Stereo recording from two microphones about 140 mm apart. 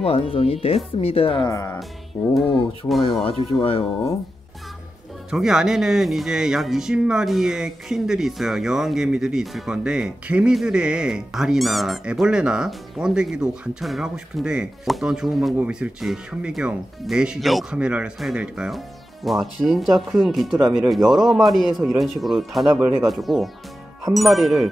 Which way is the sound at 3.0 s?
45° left (ahead or behind).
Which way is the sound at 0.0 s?
40° left (ahead or behind).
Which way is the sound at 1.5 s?
20° left (ahead or behind).